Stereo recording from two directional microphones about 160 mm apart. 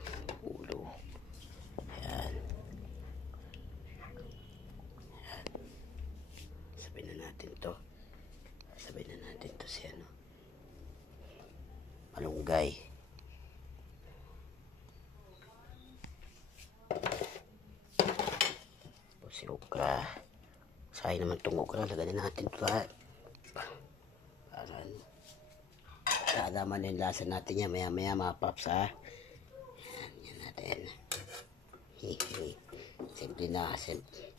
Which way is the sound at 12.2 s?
Centre (ahead or behind).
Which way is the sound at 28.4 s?
45° left (ahead or behind).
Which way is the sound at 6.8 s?
10° left (ahead or behind).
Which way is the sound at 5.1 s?
10° left (ahead or behind).